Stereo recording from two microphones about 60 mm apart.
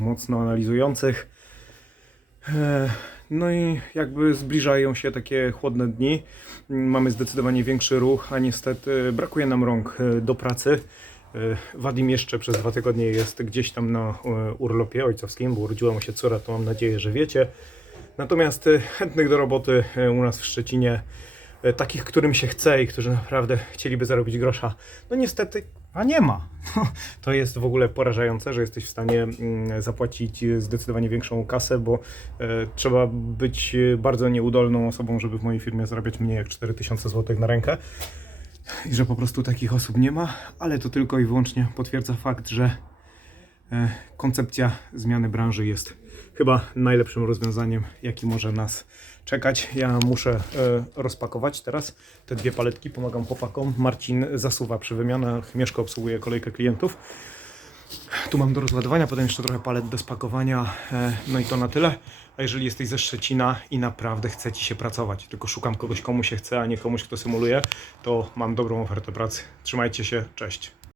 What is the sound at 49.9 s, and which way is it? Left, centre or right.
Speech, left.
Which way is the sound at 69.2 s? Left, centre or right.
Left.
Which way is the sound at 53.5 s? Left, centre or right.
Left.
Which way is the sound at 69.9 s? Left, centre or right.
Left.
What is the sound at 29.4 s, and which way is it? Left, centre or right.
Speech, left.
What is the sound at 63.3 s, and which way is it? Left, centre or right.
Speech, left.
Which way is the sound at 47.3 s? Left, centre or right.
Centre.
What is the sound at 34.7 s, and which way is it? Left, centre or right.
Speech, left.